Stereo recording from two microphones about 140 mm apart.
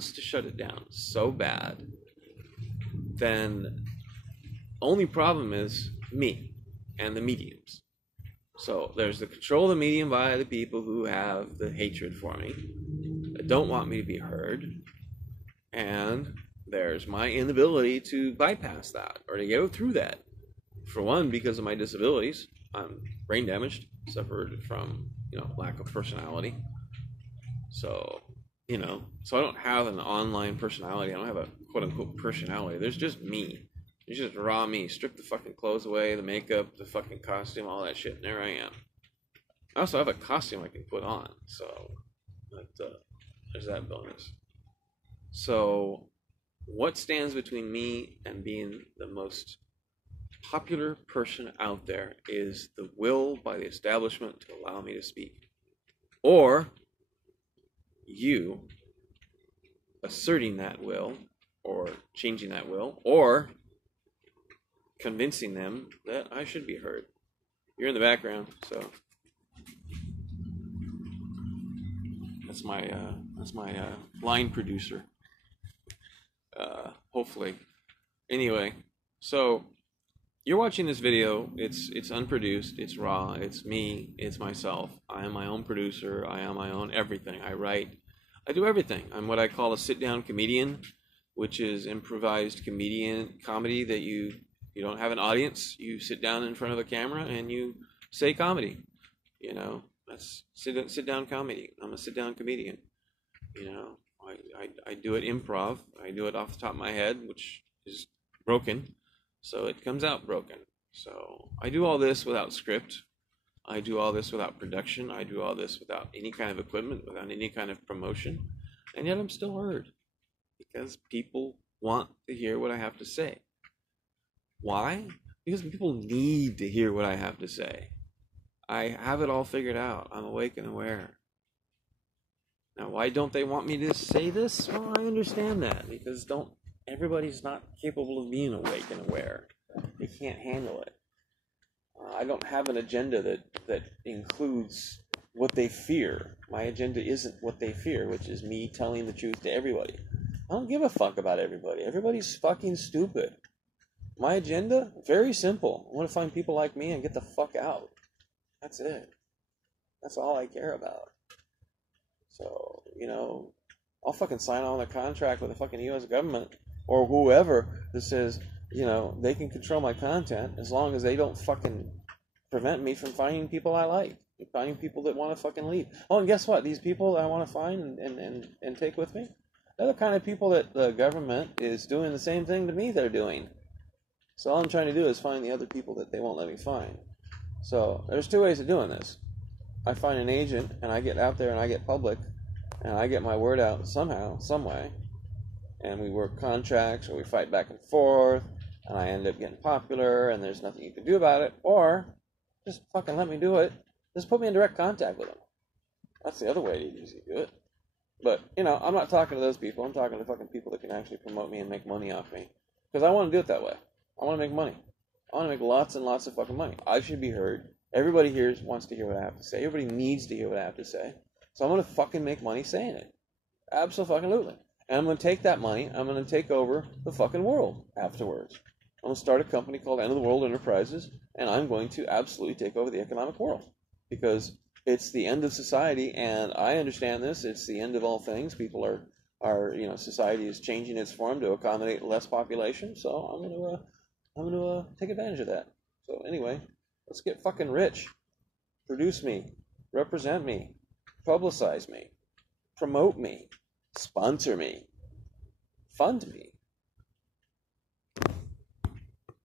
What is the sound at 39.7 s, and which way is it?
Speech, 10° right (ahead or behind).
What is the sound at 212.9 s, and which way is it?
Speech, 15° right (ahead or behind).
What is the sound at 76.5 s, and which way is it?
Speech, centre (ahead or behind).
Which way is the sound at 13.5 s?
5° right (ahead or behind).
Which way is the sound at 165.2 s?
20° right (ahead or behind).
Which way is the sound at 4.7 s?
5° right (ahead or behind).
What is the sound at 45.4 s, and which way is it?
Speech, 5° right (ahead or behind).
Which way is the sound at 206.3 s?
25° right (ahead or behind).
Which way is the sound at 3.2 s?
10° right (ahead or behind).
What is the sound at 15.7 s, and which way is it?
Speech, 5° right (ahead or behind).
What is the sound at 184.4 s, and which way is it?
Speech, 25° right (ahead or behind).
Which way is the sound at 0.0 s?
5° right (ahead or behind).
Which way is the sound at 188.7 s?
25° right (ahead or behind).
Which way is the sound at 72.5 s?
15° right (ahead or behind).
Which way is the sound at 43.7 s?
5° right (ahead or behind).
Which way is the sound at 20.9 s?
10° right (ahead or behind).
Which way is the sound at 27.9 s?
5° right (ahead or behind).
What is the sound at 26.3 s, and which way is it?
Speech, 5° right (ahead or behind).